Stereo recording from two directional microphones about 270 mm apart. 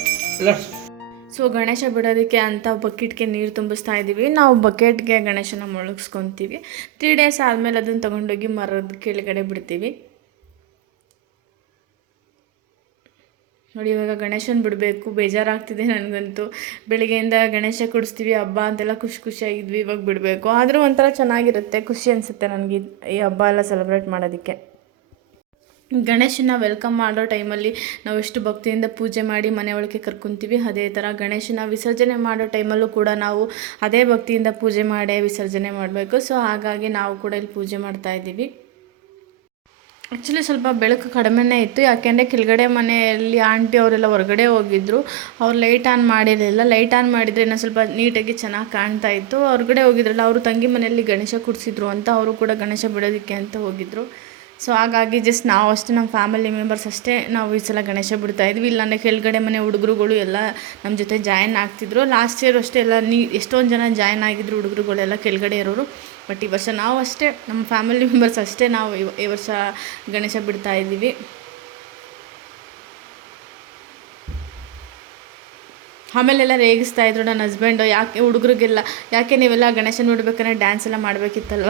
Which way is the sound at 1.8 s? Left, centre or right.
Right.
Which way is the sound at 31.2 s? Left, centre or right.
Centre.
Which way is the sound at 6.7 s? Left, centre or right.
Right.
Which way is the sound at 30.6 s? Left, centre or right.
Right.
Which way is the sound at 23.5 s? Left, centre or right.
Right.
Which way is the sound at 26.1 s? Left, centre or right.
Centre.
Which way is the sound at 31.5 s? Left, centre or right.
Right.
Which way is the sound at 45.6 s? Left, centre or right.
Right.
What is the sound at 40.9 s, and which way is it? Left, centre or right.
A woman's voice, right.